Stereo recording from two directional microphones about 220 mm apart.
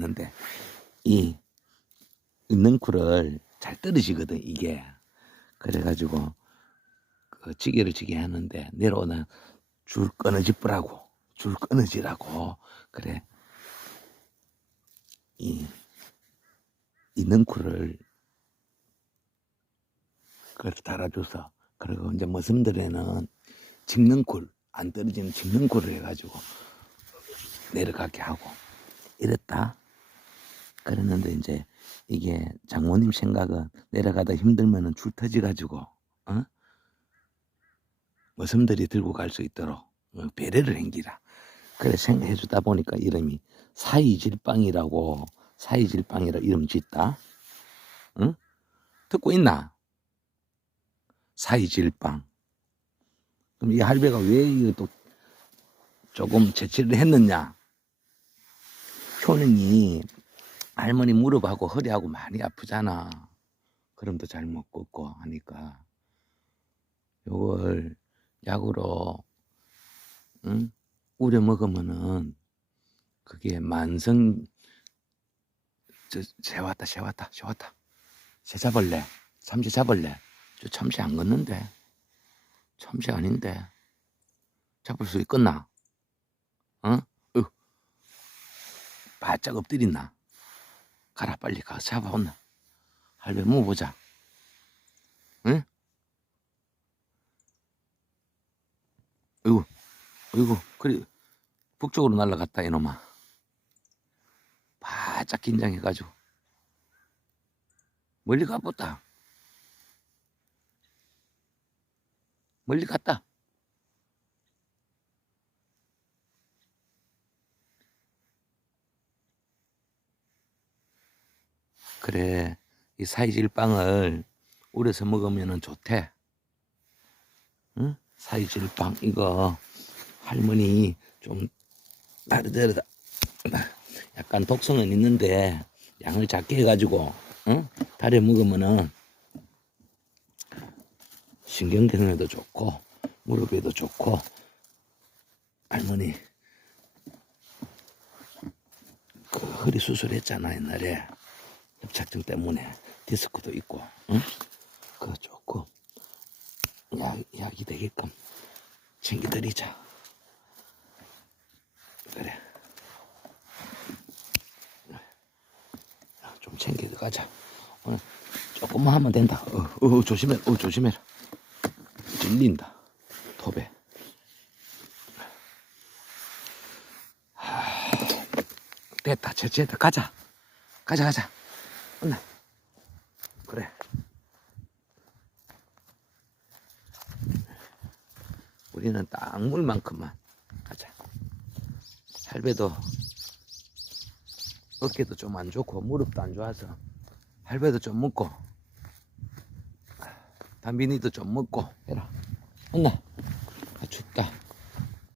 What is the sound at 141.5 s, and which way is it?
Speech, 25° left (ahead or behind).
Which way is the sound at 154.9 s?
20° left (ahead or behind).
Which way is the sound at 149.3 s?
20° left (ahead or behind).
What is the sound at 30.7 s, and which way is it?
Speech, 20° right (ahead or behind).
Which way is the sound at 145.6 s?
35° left (ahead or behind).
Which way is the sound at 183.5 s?
5° right (ahead or behind).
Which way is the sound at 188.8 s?
5° left (ahead or behind).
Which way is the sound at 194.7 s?
5° right (ahead or behind).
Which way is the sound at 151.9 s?
35° left (ahead or behind).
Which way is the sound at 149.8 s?
35° left (ahead or behind).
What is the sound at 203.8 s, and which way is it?
Dog, 30° left (ahead or behind).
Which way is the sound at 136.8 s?
40° left (ahead or behind).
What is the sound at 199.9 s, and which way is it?
Walk, 5° right (ahead or behind).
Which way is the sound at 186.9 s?
15° right (ahead or behind).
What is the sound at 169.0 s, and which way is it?
Speech, 20° left (ahead or behind).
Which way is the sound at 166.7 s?
20° left (ahead or behind).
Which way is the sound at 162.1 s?
30° left (ahead or behind).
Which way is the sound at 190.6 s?
10° right (ahead or behind).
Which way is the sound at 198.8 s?
50° right (ahead or behind).